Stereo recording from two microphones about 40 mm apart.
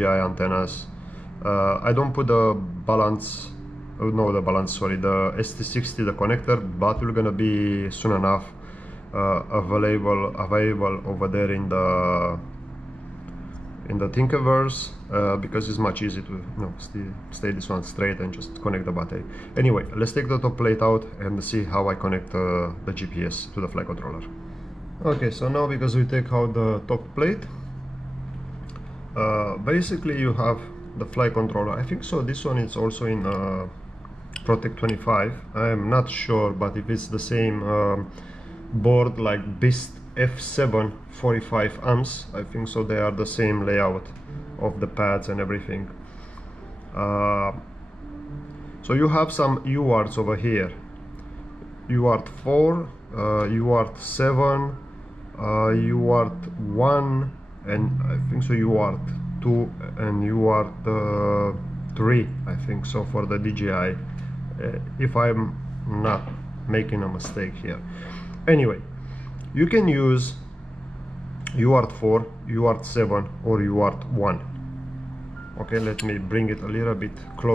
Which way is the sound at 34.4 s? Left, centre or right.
Left.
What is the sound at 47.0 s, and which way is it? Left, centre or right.
Speech, left.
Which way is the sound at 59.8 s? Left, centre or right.
Left.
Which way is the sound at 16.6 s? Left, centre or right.
Left.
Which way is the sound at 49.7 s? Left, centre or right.
Left.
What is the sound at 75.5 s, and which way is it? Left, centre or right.
Speech, left.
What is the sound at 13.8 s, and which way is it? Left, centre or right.
Speech, left.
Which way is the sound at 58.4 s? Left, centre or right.
Left.